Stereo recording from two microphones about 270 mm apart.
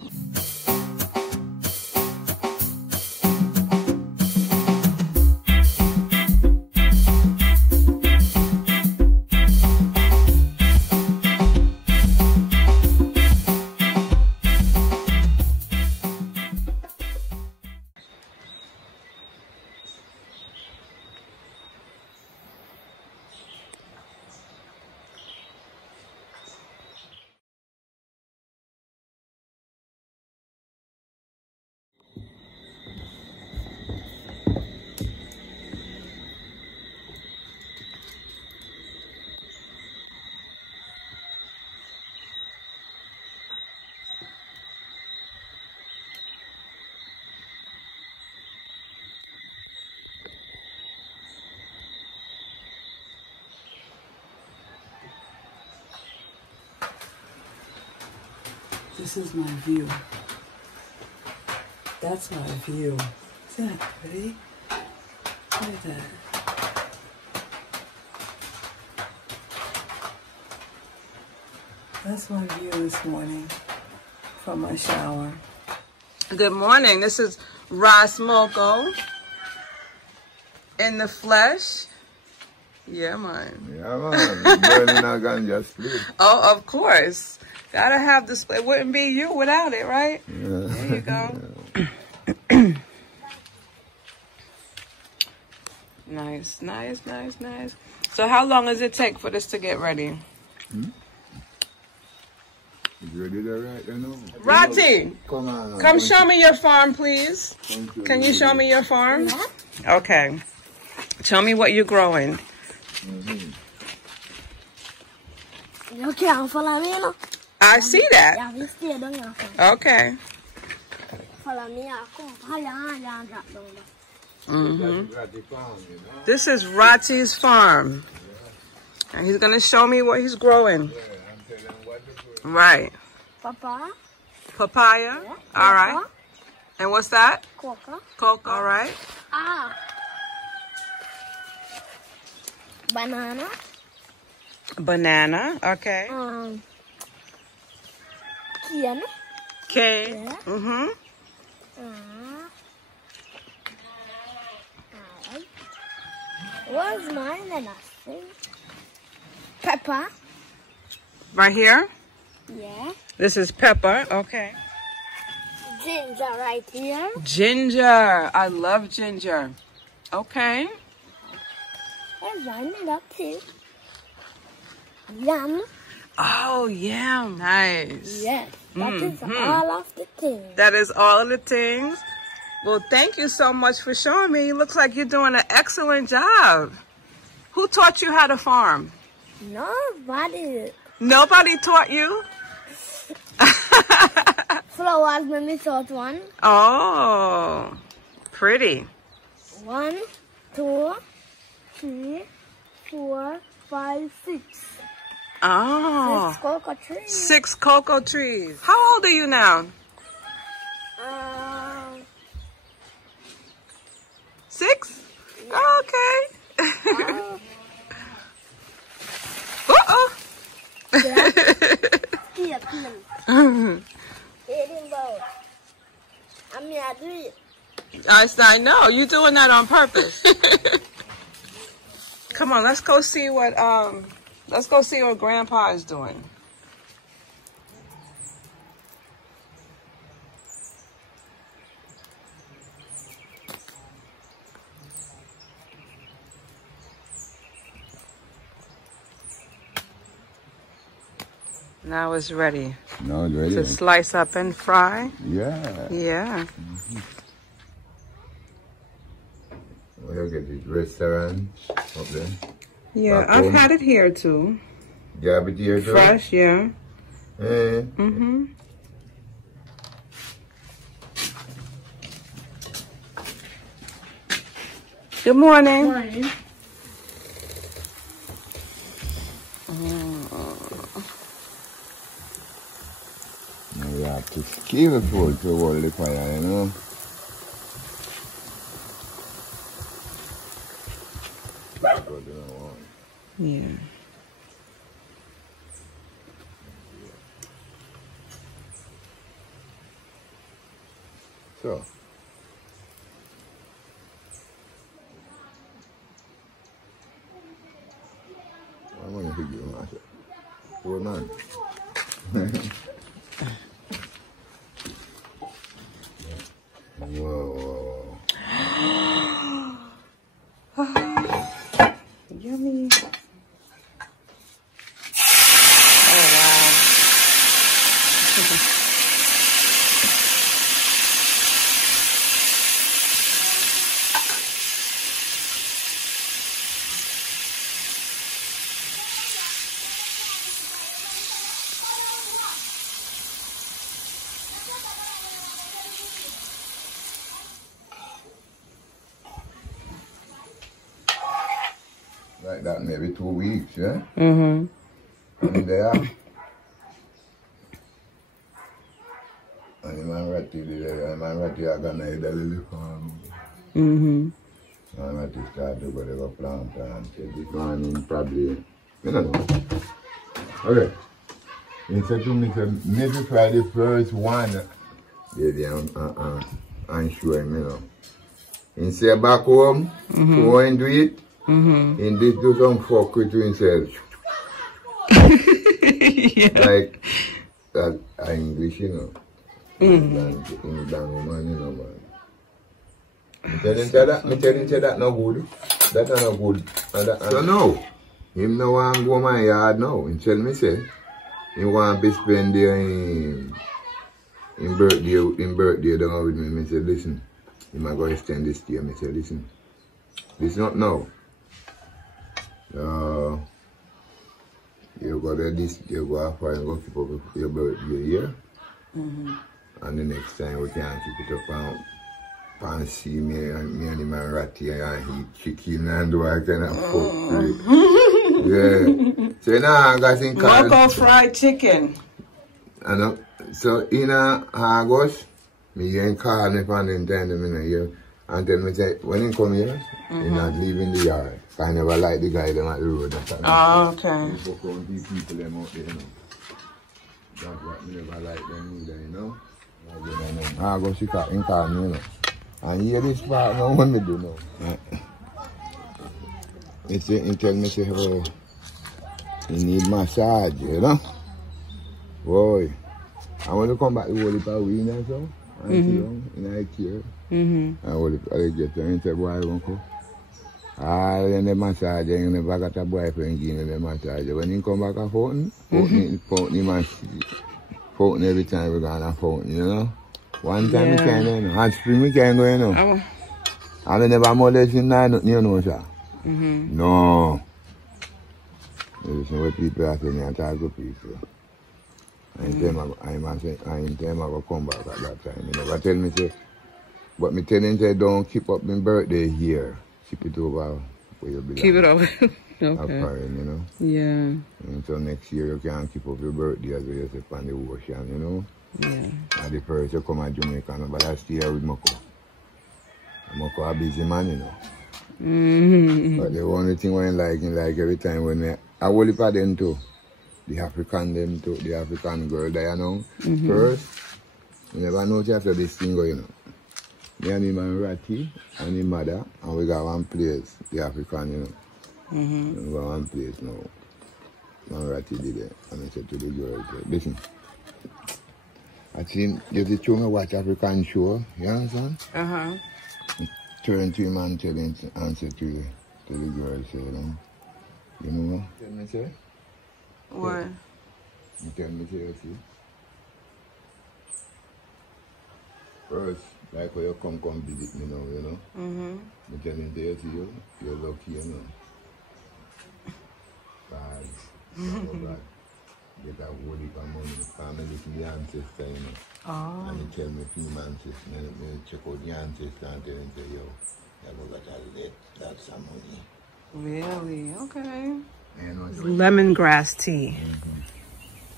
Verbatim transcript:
This is my view. That's my view. Isn't that pretty? Look at that. That's my view this morning from my shower. Good morning. This is Ras Moko in the flesh. Yeah, man. Yeah, man. Burning a ganja split. Oh, of course. Gotta have the split. It wouldn't be you without it, right? Yeah. There you go. Yeah. Nice, nice, nice, nice. So how long does it take for this to get ready? Hmm? You ready there right now? Rati, come on. Come show me your farm, please. Can you show me your farm? Yeah. Okay. Tell me what you're growing. Mm-hmm. You can't follow me, no? I see that. Okay. Mm-hmm. This is Rati's farm. And he's going to show me what he's growing. Right. Papaya. Papaya? All right. And what's that? Coca. Coca, all right. Ah. Banana. Banana, okay. Um. Cane. Cane. Yeah. Mm-hmm. Uh, right. What's mine? And I think pepper. Right here? Yeah. This is pepper. Okay. Ginger right here. Ginger. I love ginger. Okay. And line it up too. Yum. Oh, yeah. Nice. Yes. That mm-hmm. is all of the things. That is all of the things. Well, thank you so much for showing me. It looks like you're doing an excellent job. Who taught you how to farm? Nobody. Nobody taught you? Flowers, Mimi taught one. Oh, pretty. One, two, three, four, five, six. Oh. Six cocoa trees. Six cocoa trees. How old are you now? Um. Six? Yeah. Oh, okay. Uh, Uh-oh. Yeah. I mean, I do it. I, I know. You're doing that on purpose. Come on, let's go see what, um, let's go see what Grandpa is doing. Now it's ready. Now it's ready. To slice up and fry. Yeah. Yeah. Mm-hmm. Where you get this restaurant up there? Yeah, back I've home. Had it here too. You have it here too? Fresh, yeah. Eh. Mm-hmm. Good morning. Good morning. You have to skillful to hold the fire, you know. Yeah. So. Namanya hiji masuk. Punan. Wow. Yummy. Oh wow. Like that, maybe two weeks, yeah? Mm-hmm. And there, and the man ratty there, the man ratty are gonna eat a little farm. Mm-hmm. Man ratty start to go to the plant and the farming probably, you know. Okay. He said to me, maybe try the first one. Yeah, yeah, I'm, uh, I'm sure him, you know. He said back home, mm-hmm. Go and do it. Mm-hmm. And they do some fuck with himself. Yeah. Like that English, you know. Mm-hmm. In the woman, you know, man. I tell him that, I tell him that no good. That not good. And that, and so no, him no want to go my yard now. He tell me say, he want to be spend there in, in birthday, in birthday down with me. I say, listen, he might go extend this year. I say, listen, this not now. Uh, you go there this, you go after and go keep up your birthday here. Mm-hmm. And the next time we can keep it up and, and see me and me and the man ratty and eat chicken and do I kind of fuck. Yeah. So now I got in Carl. Local fried chicken. And uh, so in uh, August, me can call me from the time in here and tell me say when he come here, mm-hmm. He's not leaving the yard. I never like the guy them at the road. Oh, okay. These people them out there, you know. That's what me never like them either, you know. I go see in car, you know. And here this part now what me do now. It's he tell me say oh, he need massage, you know. Boy. I want to come back to hold it a week or so. And mm-hmm. You know, in here. Mm-hmm. I hold it I get there and say boy I won't go. Ah, then the massage, you never got a boyfriend giving the massage. When he come back a fountain, fountain, fountain, man, fountain every time we go on a fountain, you know. One time yeah. We can't go, you know. Hot spring we can't go, you know. Oh. And we never molest in nothing, you know, sir. Mm-hmm. No. Listen what people are saying, I talk to people. I ain't mm-hmm. tell them I go come back at that time, you know. But tell me, say, but me tell them, say, don't keep up my birthday here. Keep it over where you belong. Keep it over. Okay. Apparent, you know. Yeah. And so next year you can keep up your birthday as well as on the ocean, you know. Yeah. And the first you come to Jamaica, but I stay here with Moko. Moko a busy man, you know. Mm-hmm. But the only thing I like, like every time when I, I will look at them too. The African them too, the African girl there, you know. Mm-hmm. First, you never know after this thing, you know. Me and him and Ratty and his mother, and we got one place, the African, you know. Mm-hmm. We got one place now. And Ratty did it. And I said to the girl, listen, I think there's a show me watch African show, you understand? Uh-huh. Turn to him and tell him, answer to the, to the girl, say, you know, you know what? Tell me, say? What? You tell me, say, you see? First, like when you come, come visit me now, you know. Mm-hmm. I tell him, say, to you, you're lucky, you know. Bad. Bad. Get a whole heap of money. Family with my ancestor, you know. Oh. And he tell me from my ancestor, and I check out the ancestor and tell him, say, yo, you got a lot, that's some money. Really? Okay. You know, lemongrass tea. Mm-hmm.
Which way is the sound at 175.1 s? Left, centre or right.
Centre.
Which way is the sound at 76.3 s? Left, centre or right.
Centre.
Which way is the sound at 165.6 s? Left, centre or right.
Left.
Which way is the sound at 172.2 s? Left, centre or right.
Left.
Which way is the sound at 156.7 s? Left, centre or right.
Centre.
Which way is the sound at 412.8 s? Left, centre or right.
Centre.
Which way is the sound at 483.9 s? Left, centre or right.
Centre.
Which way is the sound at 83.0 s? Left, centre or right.
Centre.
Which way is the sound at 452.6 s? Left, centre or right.
Left.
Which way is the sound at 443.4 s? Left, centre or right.
Centre.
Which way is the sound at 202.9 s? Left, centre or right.
Centre.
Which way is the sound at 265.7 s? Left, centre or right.
Left.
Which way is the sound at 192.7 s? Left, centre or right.
Centre.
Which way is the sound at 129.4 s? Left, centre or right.
Centre.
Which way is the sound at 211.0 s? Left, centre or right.
Centre.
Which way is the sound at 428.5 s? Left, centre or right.
Centre.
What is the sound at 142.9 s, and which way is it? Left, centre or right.
Speech, centre.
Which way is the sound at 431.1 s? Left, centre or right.
Left.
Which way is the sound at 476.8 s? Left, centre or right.
Centre.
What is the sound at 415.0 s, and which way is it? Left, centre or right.
Speech, centre.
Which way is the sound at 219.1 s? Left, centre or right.
Centre.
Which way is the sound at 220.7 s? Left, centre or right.
Centre.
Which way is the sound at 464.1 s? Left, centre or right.
Centre.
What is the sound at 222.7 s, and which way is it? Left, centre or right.
Speech, centre.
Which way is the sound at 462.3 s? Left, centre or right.
Centre.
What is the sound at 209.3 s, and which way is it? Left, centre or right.
Speech, centre.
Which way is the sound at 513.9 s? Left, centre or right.
Centre.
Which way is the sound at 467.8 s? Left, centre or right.
Centre.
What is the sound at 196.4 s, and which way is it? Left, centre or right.
A woman's voice, centre.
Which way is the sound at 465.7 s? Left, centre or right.
Left.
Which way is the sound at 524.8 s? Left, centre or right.
Centre.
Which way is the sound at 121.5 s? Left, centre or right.
Centre.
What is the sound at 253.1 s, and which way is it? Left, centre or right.
Speech, centre.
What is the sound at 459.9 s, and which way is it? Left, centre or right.
Speech, centre.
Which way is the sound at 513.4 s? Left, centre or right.
Centre.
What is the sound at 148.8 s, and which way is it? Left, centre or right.
Speech, centre.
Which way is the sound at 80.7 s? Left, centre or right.
Centre.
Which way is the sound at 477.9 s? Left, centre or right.
Centre.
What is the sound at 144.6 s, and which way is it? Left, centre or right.
Speech, centre.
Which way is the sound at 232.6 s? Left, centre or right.
Centre.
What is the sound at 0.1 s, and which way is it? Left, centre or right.
Music, centre.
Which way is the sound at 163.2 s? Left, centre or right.
Centre.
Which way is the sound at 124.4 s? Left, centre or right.
Centre.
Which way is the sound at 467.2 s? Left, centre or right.
Left.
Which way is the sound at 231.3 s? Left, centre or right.
Centre.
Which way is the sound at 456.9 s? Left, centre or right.
Left.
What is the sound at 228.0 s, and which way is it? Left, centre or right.
Speech, left.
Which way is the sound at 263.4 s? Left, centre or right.
Left.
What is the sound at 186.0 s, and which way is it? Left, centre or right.
A woman's voice, centre.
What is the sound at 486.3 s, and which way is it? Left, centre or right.
Speech, left.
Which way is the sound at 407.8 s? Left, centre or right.
Centre.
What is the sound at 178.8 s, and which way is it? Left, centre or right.
Speech, centre.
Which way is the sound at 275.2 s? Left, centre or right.
Centre.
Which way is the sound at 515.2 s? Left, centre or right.
Left.